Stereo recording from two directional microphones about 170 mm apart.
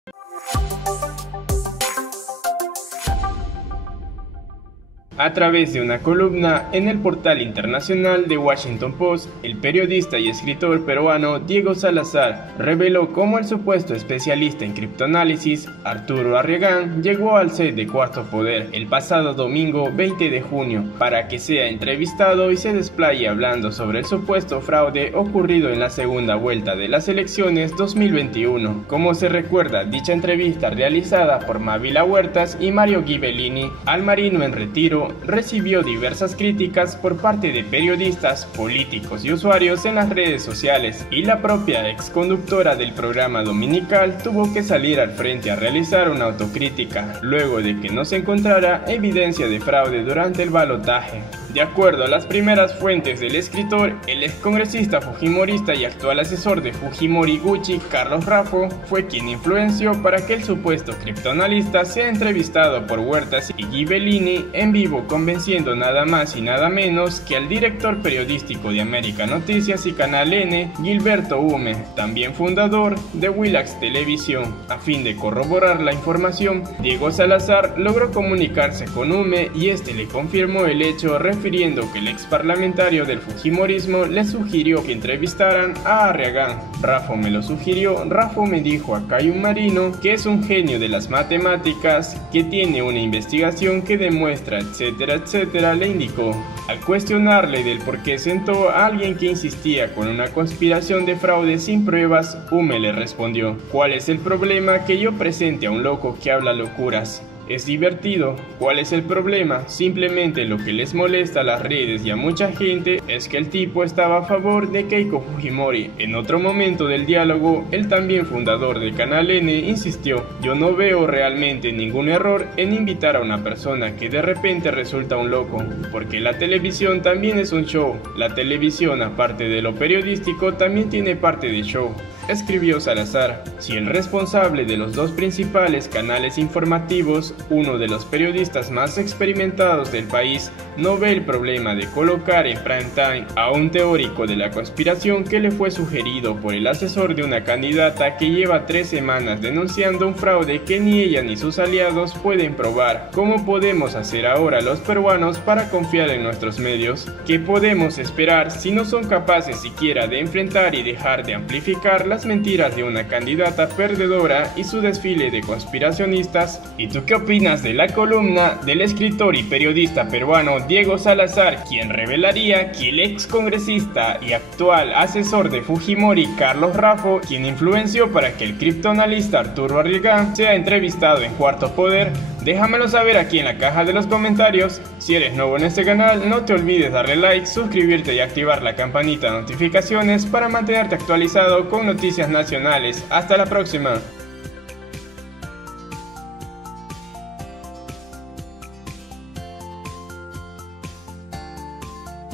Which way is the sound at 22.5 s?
25° right (ahead or behind).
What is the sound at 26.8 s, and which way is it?
Speech, 30° right (ahead or behind).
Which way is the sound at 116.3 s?
30° right (ahead or behind).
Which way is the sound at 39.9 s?
25° right (ahead or behind).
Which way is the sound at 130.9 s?
35° right (ahead or behind).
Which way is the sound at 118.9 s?
35° right (ahead or behind).